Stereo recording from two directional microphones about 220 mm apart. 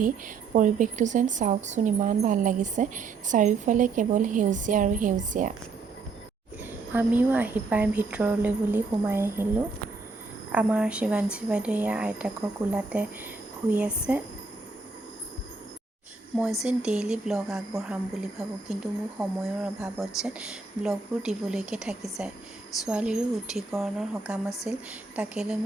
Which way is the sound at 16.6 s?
5° right (ahead or behind).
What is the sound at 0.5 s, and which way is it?
A woman's voice, 35° right (ahead or behind).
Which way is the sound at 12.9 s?
5° right (ahead or behind).